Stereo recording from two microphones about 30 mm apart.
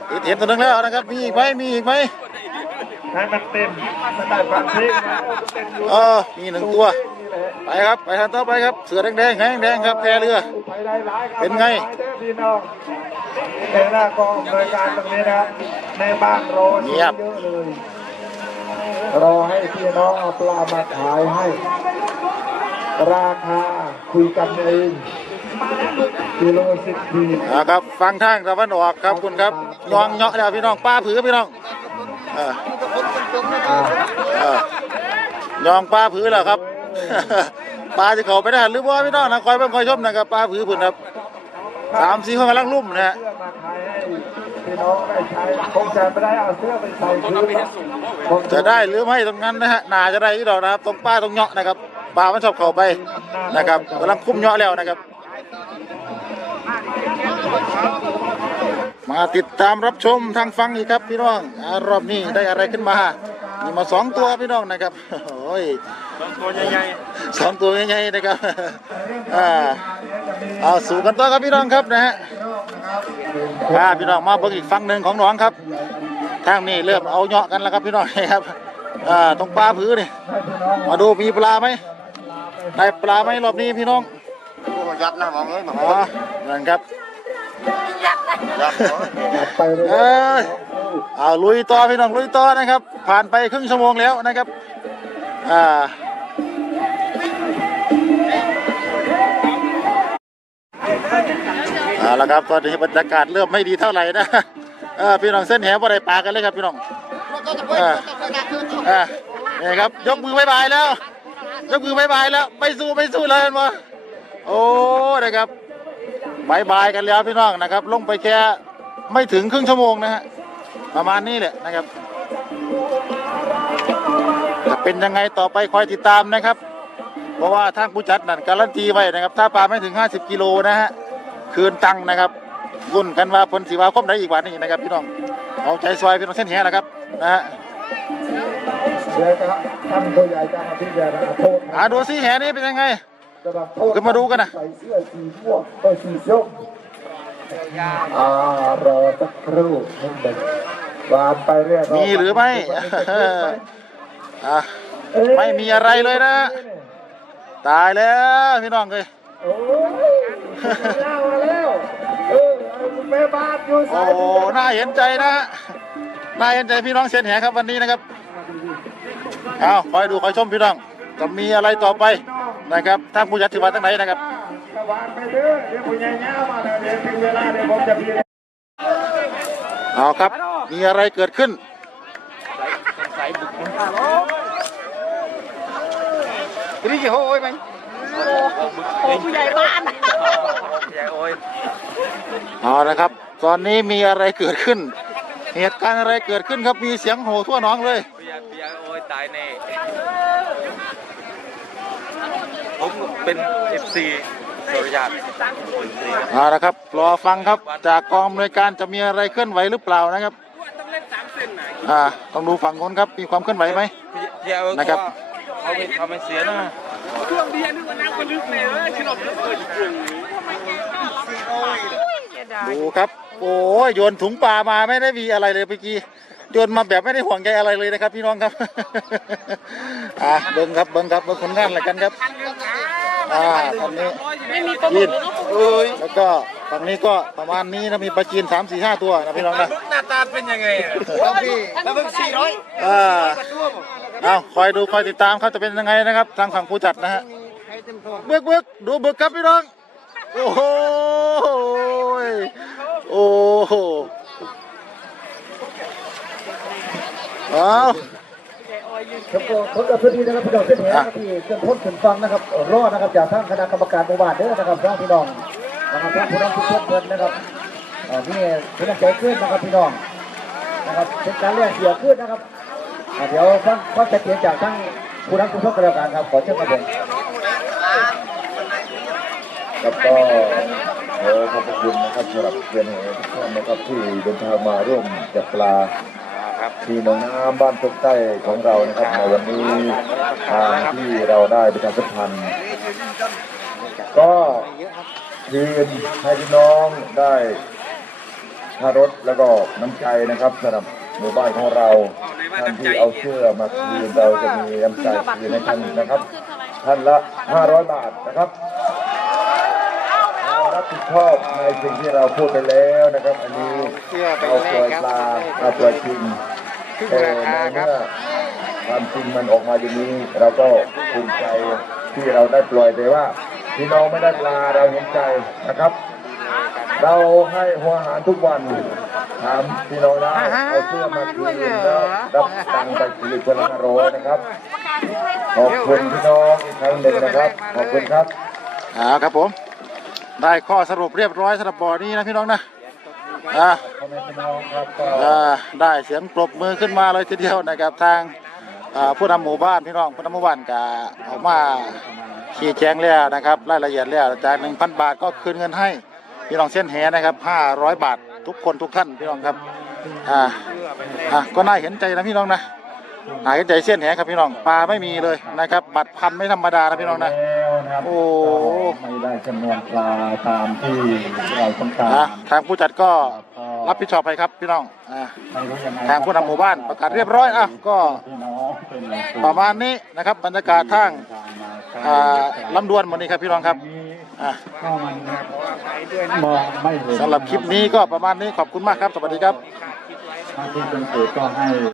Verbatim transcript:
เห็นตัวนึงแล้วนะครับมีอีกไหมมีอีกไหมมันเต็มมันได้ความเท่เออมีหนึ่งตัวไปครับไปทางต่อไปครับเสือแดงแดงแดงแดงครับแพเรือเป็นไงในหน้ากองโดยการตรงนี้นะครับในบ้านรอเยอะเลยรอให้พี่น้องเอาปลามาขายให้ราคาคุยกันเองกิโลสิบปีนะครับฟังทางตะวันออกครับคุณครับยองเนาะแล้วพี่น้องป้าผือพี่น้องอ่าอ่ายองป้าผือแล้วครับปลาจะเขาไปได้หรือว่าพี่น้องนะคอยเป็นคอยชมนะครับปลาผือผืนครับสามสี่คนกำลังลุ่มนะฮะพี่น้องได้ใช้คงจะไม่ได้เอาเสื้อไปใส่พื้นจะได้หรือไม่ตรงนั้นนะฮะนาจะได้ที่ดอกนะครับตรงป้าตรงเนาะนะครับปลามันชอบเข้าไปนะครับกำลังคุ้มเนาะแล้วนะครับมาติดตามรับชมทางฟังอีกครับพี่น้องรอบนี้ได้อะไรขึ้นมามีมาสองตัวพี่น้องนะครับโอ้ยสองตัวใหญ่ๆสองตัวใหญ่ๆนะครับอ่าเอาสู่กันต่อครับพี่น้องครับนะฮะอ่าพี่น้องมาเบิ่งอีกฝั่งหนึ่งของหนองครับทางนี้เริ่มเอาเนาะกันแล้วครับพี่น้องครับอ่าตรงปลาผือนี่มาดูมีปลาไหมได้ปลาไหมรอบนี้พี่น้องยัดนะมองเลยอ๋อนั่นครับเออเอาลุยต่อพี่น้องลุยต่อนะครับผ่านไปครึ่งชั่วโมงแล้วนะครับอ่าเอาละครับตอนนี้บรรยากาศเริ่มไม่ดีเท่าไหร่นะเออพี่น้องเส้นแหวอะไรปลากันเลยครับพี่น้องเออเออนี่ครับยกมือบายบายแล้วยกมือบายบายแล้วไม่สู้ไม่สู้เลยมาโอ้นะครับบายบายกันแล้วพี่น้องนะครับลงไปแค่ไม่ถึงครึ่งชั่วโมงนะฮะประมาณนี้แหละนะครับจะเป็นยังไงต่อไปคอยติดตามนะครับเพราะว่าทางผู้จัดนั่นการันตีไว้นะครับถ้าปลาไม่ถึงห้าสิบกิโลนะฮะคืนตังค์นะครับรุ่นกันว่าผลสีวาคมได้อีกวันนี้นะครับพี่น้องเอาใจซอยพี่น้องเส้นแหแล้วครับนะฮะเดี๋ยวจะทำตัวใหญ่จะมาที่ใหญ่นะโทษอ่าดูสิแหนี้เป็นยังไงขึ้นมาดูกันนะใส่เสื้อสีม่วงเออสีส้มอ่ารอสักครู่นิดหนึ่งวานไปเรื่อยมีหรือไม่อ่ะไม่มีอะไรเลยนะตายแล้วพี่น้องเลยโอ้มาแล้วเออแม่บ้านอยู่โอ้น่าเห็นใจนะน่าเห็นใจพี่น้องเชียนแหครับวันนี้นะครับเอาคอยดูคอยชมพี่น้องจะมีอะไรต่อไปนะครับถ้าผู้จัดถือว่าตั้งไหนนะครับเอาครับมีอะไรเกิดขึ้นนี่กี่โอ้ยไหมโอ้ผู้ใหญ่บ้านใหญ่โอ้ยเอานะครับตอนนี้มีอะไรเกิดขึ้นเหตุการณ์อะไรเกิดขึ้นครับมีเสียงโห่ทั่วน้องเลยผู้ใหญ่โอ้ยตายแน่ ผมเป็น เอฟ ซีสุริยาเอาละครับรอฟังครับจากกองอำนวยการจะมีอะไรเคลื่อนไหวหรือเปล่านะครับอ่าต้องดูฝั่งโน้นครับมีความเคลื่อนไหวไหมนะครับเขาไม่เขาไม่เสียนะช่วงเดียวนึกว่าน้ำมันลึกเลยขนมเปิดกลุ่มดูครับโอ้ยโยนถุงปลามาไม่ได้มีอะไรเลยเมื่อกี้โยนมาแบบไม่ได้ห่วงใยอะไรเลยนะครับพี่น้องครับอ่าเบิ้งครับเบิ้งครับเบิ้งผลงานอะไรกันครับอ่าตอนนี้ยินแล้วก็ฝั่งนี้ก็ประมาณนี้นะมีปลาจีนสามสี่ห้าตัวนะพี่น้องนะหน้าตาเป็นยังไงแล้วเพิ่งสี่ร้อยอ่าเอาคอยดูคอยติดตามเขาจะเป็นยังไงนะครับทางฝั่งผู้จัดนะฮะเบิกเบิกดูเบิกครับพี่น้องโอ้โหโอ้โหเอาครับผมกับพอดีนะครับพี่น้องเส้นแหงที่เส้นพ้นถึงฟังนะครับรอดนะครับจากทางคณะกรรมการหมู่บ้านเด้อนะครับทางพี่น้องนะครับทางผู้นำทุกคนเพิ่นนะครับนี่เป็นใจขึ้นนะครับพี่น้องนะครับเป็นการเลี้ยงเสียขึ้นนะครับเดี๋ยวฟังฟังจะเขียนจากทางผู้นำทุกคนกันแล้วกันครับขอเชิญครับผมครับก็ขอขอบคุณนะครับสำหรับเพื่อนทุกท่านนะครับที่เดินทางมาร่วมจับปลาที่หนองน้ำบ้านทุกใต้ของเรานะครับในวันนี้ทางที่เราได้ประชาสัมพันธ์ก็ยืนให้พี่น้องได้ค่ารถแล้วก็น้ำใจนะครับสำหรับหมู่บ้านของเราท่านที่เอาเสื้อมาคืนเราจะมีน้ำใจคืนให้ท่านนะครับท่านละห้าร้อยบาทนะครับรับผิดชอบในสิ่งที่เราพูดไปแล้วนะครับอันนี้เราปล่อยปลาเราปล่อยจริงแต่เมื่อความจริงมันออกมาอย่างนี้เราก็ภูมิใจที่เราได้ปล่อยแต่ว่าพี่น้องไม่ได้ปลาเราเห็นใจนะครับเราให้หัวอาหารทุกวันถามพี่น้องได้เอาเสื้อมาคืนแล้วรับตังค์ไปคืนคนละห้าร้อยนะครับขอบคุณพี่น้องอีกครั้งหนึ่งนะครับขอบคุณครับอ่าครับผมได้ข้อสรุปเรียบร้อยสำหรับบ่อนี้นะพี่น้องนะอ่าอ่าได้เสียงปรบมือขึ้นมาเลยทีเดียวนะครับทางผู้นำหมู่บ้านพี่น้องผู้นำหมู่บ้านกะออกมาชี้แจงแล้วนะครับรายละเอียดแล้วจากหนึ่งพันบาทก็คืนเงินให้พี่น้องเส้นแหนะครับห้าร้อยบาททุกคนทุกท่านพี่น้องครับอ่าอ่าก็น่าเห็นใจนะพี่น้องนะน่าเห็นใจเส้นแหครับพี่น้องปลาไม่มีเลยนะครับบัตรพันไม่ธรรมดานะพี่น้องนะโอ้ไม่ได้จำนวนปลาตามที่เราต้องการทางผู้จัดก็รับผิดชอบไปครับพี่น้องทางผู้นำหมู่บ้านประกาศเรียบร้อยอ่ะก็ประมาณนี้นะครับบรรยากาศทางลำดวนวันนี้ครับพี่น้องครับสำหรับคลิปนี้ก็ประมาณนี้ขอบคุณมากครับสวัสดีครับ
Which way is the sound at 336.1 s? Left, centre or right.
Left.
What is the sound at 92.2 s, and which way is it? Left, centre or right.
A man's voice, centre.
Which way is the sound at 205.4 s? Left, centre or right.
Left.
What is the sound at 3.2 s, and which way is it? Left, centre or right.
A man's voice, left.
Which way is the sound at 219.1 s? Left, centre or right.
Left.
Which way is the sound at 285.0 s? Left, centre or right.
Left.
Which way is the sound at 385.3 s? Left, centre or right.
Left.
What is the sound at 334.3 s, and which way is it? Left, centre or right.
Speech, left.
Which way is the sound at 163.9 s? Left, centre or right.
Centre.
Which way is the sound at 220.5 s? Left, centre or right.
Left.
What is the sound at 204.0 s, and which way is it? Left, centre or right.
Speech, right.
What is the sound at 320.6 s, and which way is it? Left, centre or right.
Speech, left.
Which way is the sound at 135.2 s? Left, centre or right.
Centre.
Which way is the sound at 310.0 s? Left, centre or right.
Left.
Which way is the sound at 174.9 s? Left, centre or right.
Centre.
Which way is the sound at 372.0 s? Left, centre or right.
Centre.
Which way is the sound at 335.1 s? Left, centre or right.
Left.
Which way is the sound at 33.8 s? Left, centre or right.
Left.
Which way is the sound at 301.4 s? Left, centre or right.
Left.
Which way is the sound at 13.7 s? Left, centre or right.
Left.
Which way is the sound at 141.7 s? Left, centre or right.
Centre.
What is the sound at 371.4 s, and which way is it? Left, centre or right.
A man's voice, centre.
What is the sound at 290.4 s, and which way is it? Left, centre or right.
A man's voice, left.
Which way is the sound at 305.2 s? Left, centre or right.
Left.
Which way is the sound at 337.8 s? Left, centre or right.
Left.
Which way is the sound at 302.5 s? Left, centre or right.
Left.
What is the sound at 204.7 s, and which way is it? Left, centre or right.
Speech, left.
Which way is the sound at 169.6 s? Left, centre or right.
Centre.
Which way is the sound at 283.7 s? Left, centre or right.
Centre.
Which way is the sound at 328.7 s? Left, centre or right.
Left.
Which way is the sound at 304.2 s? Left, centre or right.
Left.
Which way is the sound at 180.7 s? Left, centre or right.
Centre.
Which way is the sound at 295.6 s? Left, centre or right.
Left.